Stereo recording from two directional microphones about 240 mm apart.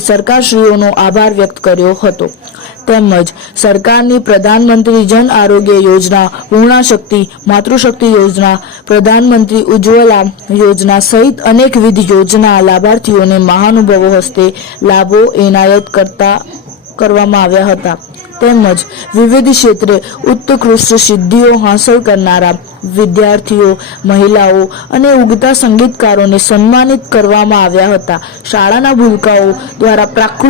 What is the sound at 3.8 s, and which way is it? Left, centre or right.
A man's voice, left.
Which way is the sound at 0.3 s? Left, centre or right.
Left.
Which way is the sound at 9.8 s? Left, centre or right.
Left.